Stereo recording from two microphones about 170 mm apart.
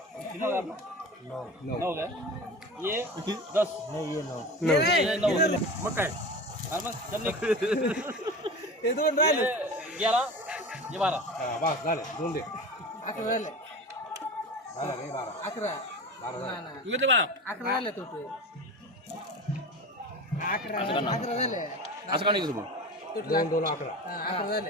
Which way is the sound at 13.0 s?
45° left (ahead or behind).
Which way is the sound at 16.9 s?
90° right.